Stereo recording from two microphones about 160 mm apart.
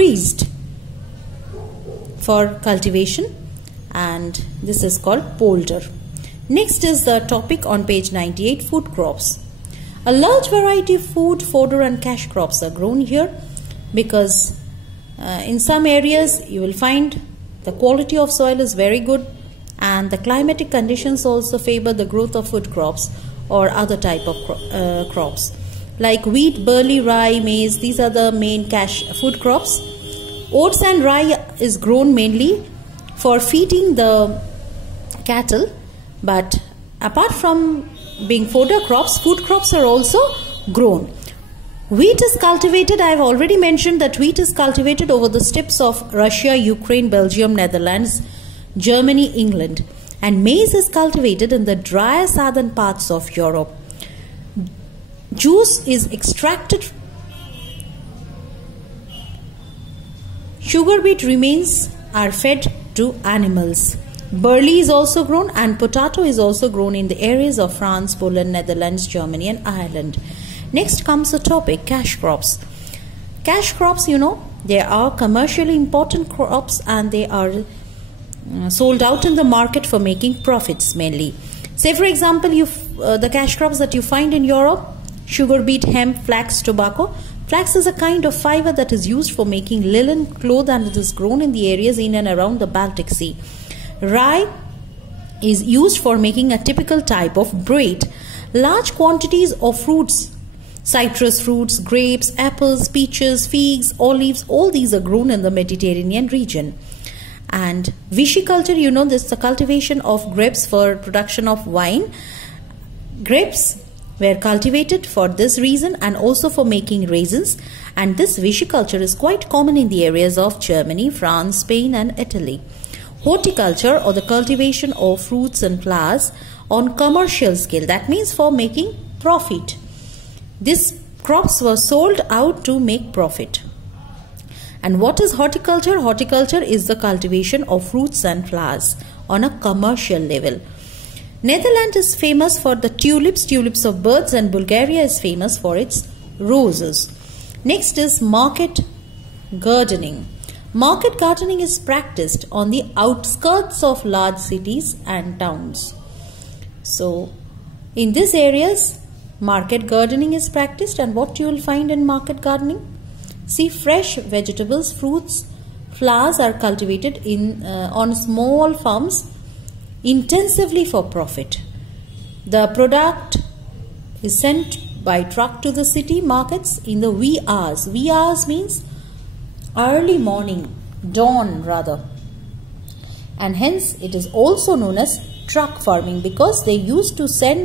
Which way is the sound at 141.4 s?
55° right (ahead or behind).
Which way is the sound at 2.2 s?
40° right (ahead or behind).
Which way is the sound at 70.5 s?
50° right (ahead or behind).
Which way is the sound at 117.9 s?
50° right (ahead or behind).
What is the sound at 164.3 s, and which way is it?
A woman's voice, 35° right (ahead or behind).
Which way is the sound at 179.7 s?
35° right (ahead or behind).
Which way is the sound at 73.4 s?
45° right (ahead or behind).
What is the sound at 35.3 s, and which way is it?
A woman's voice, 50° right (ahead or behind).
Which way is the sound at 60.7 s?
40° right (ahead or behind).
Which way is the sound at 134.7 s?
50° right (ahead or behind).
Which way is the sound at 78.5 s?
45° right (ahead or behind).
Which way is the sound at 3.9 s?
45° right (ahead or behind).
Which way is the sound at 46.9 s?
50° right (ahead or behind).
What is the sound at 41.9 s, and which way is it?
A woman's voice, 50° right (ahead or behind).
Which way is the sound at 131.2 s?
55° right (ahead or behind).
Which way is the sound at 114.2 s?
50° right (ahead or behind).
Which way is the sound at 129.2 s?
35° right (ahead or behind).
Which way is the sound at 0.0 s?
40° right (ahead or behind).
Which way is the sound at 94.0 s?
45° right (ahead or behind).